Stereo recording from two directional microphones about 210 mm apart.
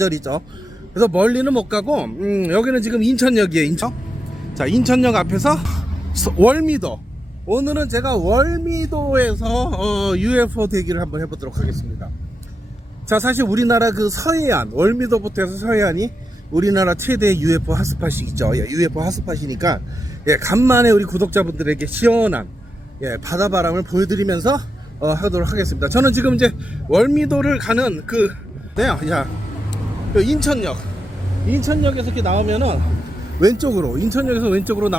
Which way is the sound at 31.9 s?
30° right (ahead or behind).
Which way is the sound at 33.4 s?
20° right (ahead or behind).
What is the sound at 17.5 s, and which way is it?
A man's voice, 15° right (ahead or behind).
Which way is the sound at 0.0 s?
15° right (ahead or behind).